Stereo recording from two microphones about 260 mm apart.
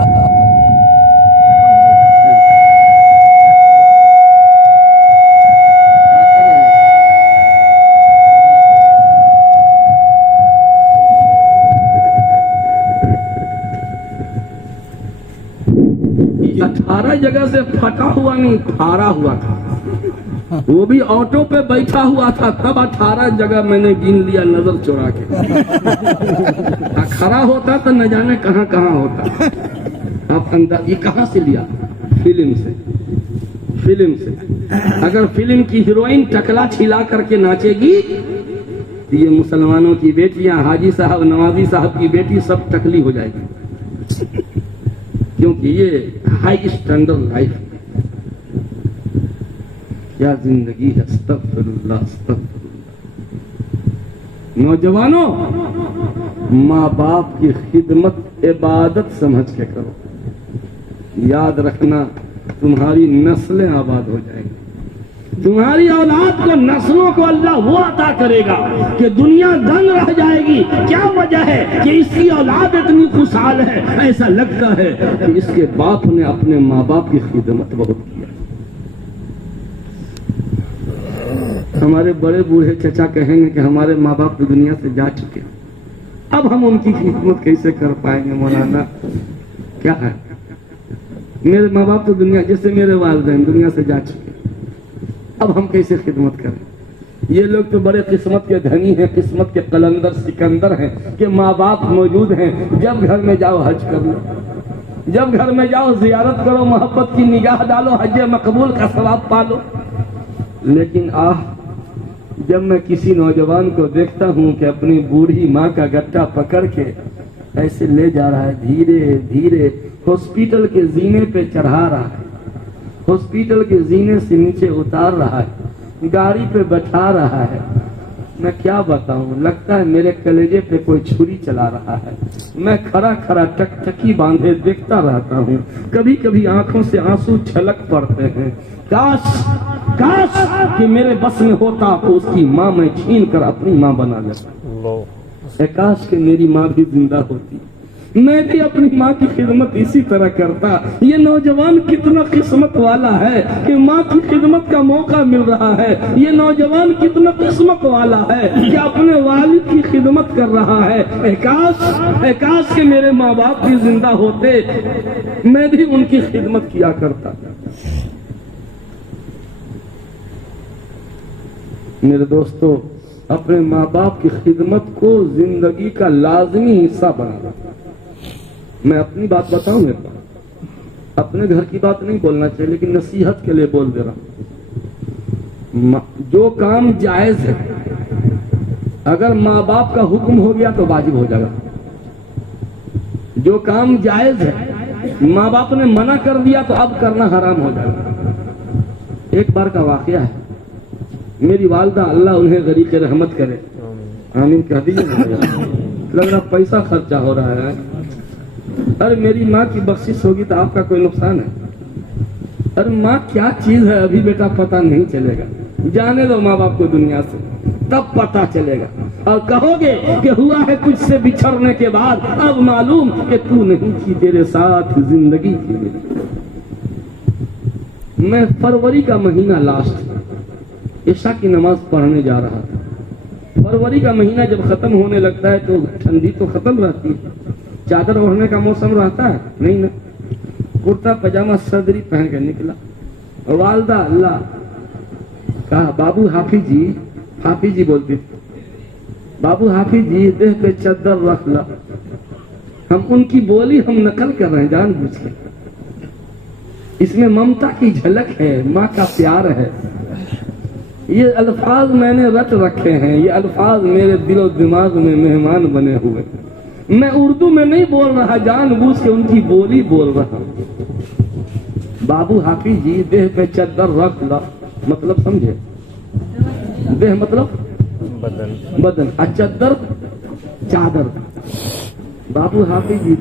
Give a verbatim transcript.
अठारह जगह से फटा हुआ नहीं, फाड़ा हुआ था, वो भी ऑटो पे बैठा हुआ था, तब अठारह जगह मैंने गिन लिया नजर चुरा के। खड़ा होता तो न जाने कहाँ कहाँ होता। आप अंदर ये कहाँ से लिया? फिल्म से, फिल्म से। अगर फिल्म की हीरोइन टकला छिला करके नाचेगी, ये मुसलमानों की बेटियां, हाजी साहब, नवाजी साहब की बेटी सब टकली हो जाएगी, क्योंकि ये हाई स्टैंडर्ड लाइफ। क्या जिंदगी है, अस्तगफिरुल्लाह अस्तगफिरुल्लाह। नौजवानों, माँ बाप की खिदमत इबादत समझ के करो। याद रखना, तुम्हारी नस्लें आबाद हो जाएंगी, तुम्हारी औलाद को, नस्लों को अल्लाह वो अता करेगा कि दुनिया दंग रह जाएगी। क्या वजह है कि इसकी औलाद इतनी खुशहाल है? ऐसा लगता है कि इसके बाप ने अपने माँ बाप की खिदमत बहुत किया। हमारे बड़े बूढ़े चचा कहेंगे कि हमारे माँ बाप तो दुनिया से जा चुके, अब हम उनकी खिदमत कैसे कर पाएंगे? मौलाना क्या है, मेरे माँ बाप तो दुनिया, जैसे मेरे वालिदैन दुनिया से जा चुके, अब हम कैसे खिदमत करें? ये लोग तो बड़े किस्मत के धनी हैं, किस्मत के कलंदर सिकंदर हैं कि माँ बाप मौजूद हैं। जब घर में जाओ हज कर लो, जब घर में जाओ जियारत करो, मोहब्बत की निगाह डालो, हज मकबूल का सवाब पालो। लेकिन आह, जब मैं किसी नौजवान को देखता हूँ कि अपनी बूढ़ी माँ का गट्टा पकड़ के ऐसे ले जा रहा है, धीरे धीरे हॉस्पिटल के जीने पे चढ़ा रहा है, हॉस्पिटल के जीने से नीचे उतार रहा है, गाड़ी पे बैठा रहा है, मैं क्या बताऊं, लगता है मेरे कलेजे पे कोई छुरी चला रहा है। मैं खड़ा खड़ा टकटकी बांधे देखता रहता हूँ, कभी कभी आंखों से आंसू छलक पड़ते हैं। काश काश कि मेरे बस में होता तो उसकी माँ मैं छीन कर अपनी माँ बना लेता। काश कि मेरी माँ भी जिंदा होती, मैं भी अपनी माँ की खिदमत इसी तरह करता। ये नौजवान कितना किस्मत वाला है कि माँ की खिदमत का मौका मिल रहा है। ये नौजवान कितना किस्मत वाला है कि अपने वालिद की खिदमत कर रहा है। काश काश के मेरे माँ बाप भी जिंदा होते, मैं भी उनकी खिदमत किया करता। मेरे दोस्तों, अपने माँ बाप की खिदमत को जिंदगी का लाजमी हिस्सा बना। मैं अपनी बात बताऊं, मेरे पास अपने घर की बात नहीं बोलना चाहिए, लेकिन नसीहत के लिए बोल दे रहा हूं। जो काम जायज है, अगर माँ बाप का हुक्म हो गया तो वाजिब हो जाएगा। जो काम जायज है, माँ बाप ने मना कर दिया तो अब करना हराम हो जाएगा। एक बार का वाकया है, मेरी वालदा, अल्लाह उन्हें गरीक़े रहमत करे, आमीन कह दीजिए। लग रहा पैसा खर्चा हो रहा है। अरे मेरी माँ की बख्शिश होगी तो आपका कोई नुकसान है? अरे माँ क्या चीज है अभी बेटा पता नहीं चलेगा, जाने दो माँ बाप को दुनिया से, तब पता चलेगा। और कहोगे कि हुआ है कुछ से बिछड़ने के बाद, अब मालूम कि तू नहीं थी, तेरे साथ जिंदगी थी मेरी। मैं फरवरी का महीना लास्ट ईशा की नमाज पढ़ने जा रहा था। फरवरी का महीना जब खत्म होने लगता है तो ठंडी तो खत्म रहती है, चादर ओढ़ने का मौसम रहता है नहीं ना। कुर्ता पजामा सदरी पहन के निकला। वालदा अल्लाह कहा, बाबू हाफिज जी, हाफिज जी बोलती थी, बाबू हाफिज जी देह पे चादर रख ला। हम उनकी बोली हम नकल कर रहे हैं जानबूझ के, इसमें ममता की झलक है, माँ का प्यार है। ये अल्फाज मैंने रट रखे हैं, ये अल्फाज मेरे दिलो दिमाग में मेहमान बने हुए। मैं उर्दू में नहीं बोल रहा, जानबूझ के उनकी बोली बोल रहा। बाबू हाफिज जी देह पे चादर रख ला, मतलब समझे? देह मतलब बदन, बदन, चादर चादर। बाबू हाफिज जी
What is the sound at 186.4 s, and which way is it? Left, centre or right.
A man's voice, right.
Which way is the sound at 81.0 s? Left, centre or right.
Centre.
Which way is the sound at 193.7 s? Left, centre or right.
Right.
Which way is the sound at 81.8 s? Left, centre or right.
Right.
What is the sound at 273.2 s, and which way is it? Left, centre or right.
A man's voice, right.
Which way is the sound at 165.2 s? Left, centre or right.
Right.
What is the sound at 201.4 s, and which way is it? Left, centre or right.
A man's voice, right.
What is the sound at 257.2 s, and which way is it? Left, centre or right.
A man's voice, right.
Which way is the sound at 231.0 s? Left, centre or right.
Right.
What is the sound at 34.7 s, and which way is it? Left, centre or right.
A man's voice, right.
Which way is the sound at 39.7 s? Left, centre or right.
Right.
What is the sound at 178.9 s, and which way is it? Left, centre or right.
A man's voice, right.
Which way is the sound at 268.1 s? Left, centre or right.
Right.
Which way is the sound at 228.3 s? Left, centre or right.
Right.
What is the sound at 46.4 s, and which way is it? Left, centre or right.
A man's voice, right.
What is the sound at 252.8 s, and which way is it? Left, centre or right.
Speech, right.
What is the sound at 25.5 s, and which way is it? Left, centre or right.
A man's voice, right.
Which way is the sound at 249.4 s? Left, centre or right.
Right.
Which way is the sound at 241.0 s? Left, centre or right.
Right.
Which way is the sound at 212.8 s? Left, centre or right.
Right.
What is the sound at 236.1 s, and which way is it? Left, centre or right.
A man's voice, right.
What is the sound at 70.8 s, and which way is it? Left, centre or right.
A man's voice, right.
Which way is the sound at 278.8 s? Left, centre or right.
Right.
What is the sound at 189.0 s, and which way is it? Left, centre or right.
A man's voice, right.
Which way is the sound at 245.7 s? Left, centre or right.
Right.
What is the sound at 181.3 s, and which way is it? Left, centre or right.
A man's voice, right.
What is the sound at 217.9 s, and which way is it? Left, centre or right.
A man's voice, right.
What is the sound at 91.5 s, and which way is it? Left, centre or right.
A man's voice, right.